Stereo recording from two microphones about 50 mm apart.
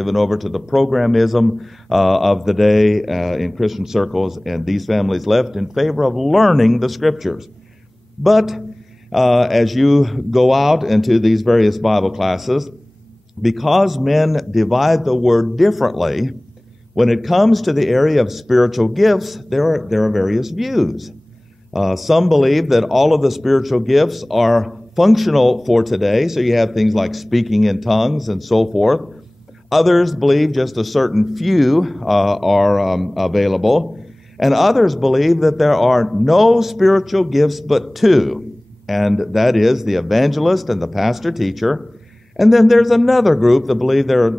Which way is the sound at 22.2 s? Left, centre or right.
Centre.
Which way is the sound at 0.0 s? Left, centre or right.
Centre.